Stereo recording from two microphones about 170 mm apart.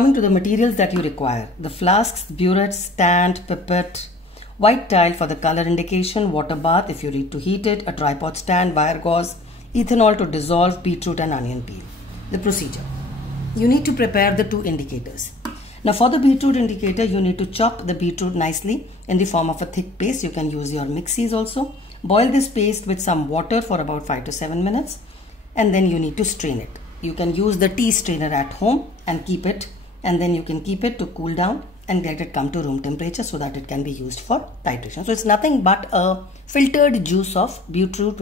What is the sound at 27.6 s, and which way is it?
A woman's voice, 55° left (ahead or behind).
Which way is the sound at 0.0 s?
50° left (ahead or behind).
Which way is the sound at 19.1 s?
45° left (ahead or behind).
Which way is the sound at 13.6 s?
60° left (ahead or behind).